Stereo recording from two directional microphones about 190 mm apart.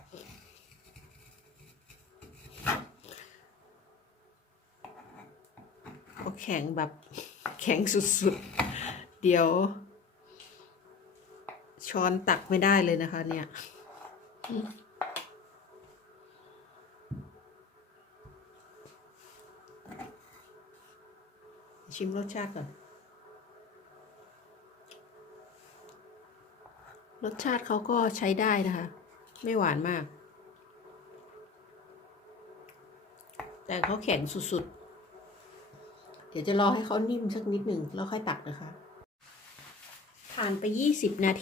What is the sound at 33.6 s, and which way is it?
A woman's voice, 40° left (ahead or behind).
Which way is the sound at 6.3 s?
40° left (ahead or behind).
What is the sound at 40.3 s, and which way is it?
A woman's voice, 40° left (ahead or behind).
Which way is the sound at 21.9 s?
40° left (ahead or behind).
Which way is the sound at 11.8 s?
45° left (ahead or behind).